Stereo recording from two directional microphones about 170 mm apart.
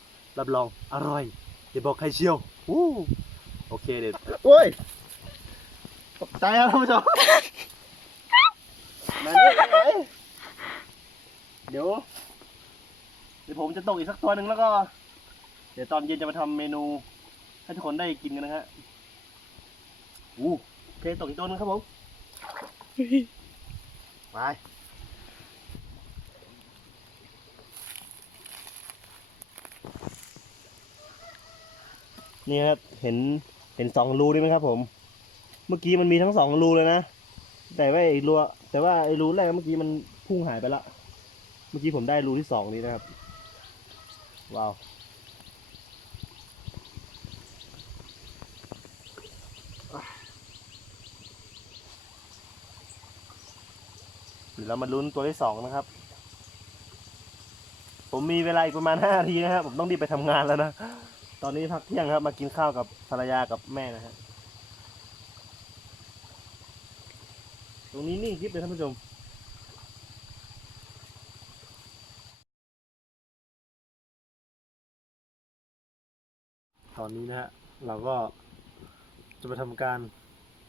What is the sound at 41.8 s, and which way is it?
Speech, 45° left (ahead or behind).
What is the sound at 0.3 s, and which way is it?
Speech, 20° right (ahead or behind).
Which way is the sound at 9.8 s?
20° right (ahead or behind).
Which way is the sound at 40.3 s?
50° left (ahead or behind).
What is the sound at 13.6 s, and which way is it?
Speech, 15° right (ahead or behind).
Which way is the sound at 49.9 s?
10° left (ahead or behind).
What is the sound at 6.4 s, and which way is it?
Speech, 20° right (ahead or behind).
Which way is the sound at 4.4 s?
10° right (ahead or behind).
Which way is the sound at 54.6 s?
5° right (ahead or behind).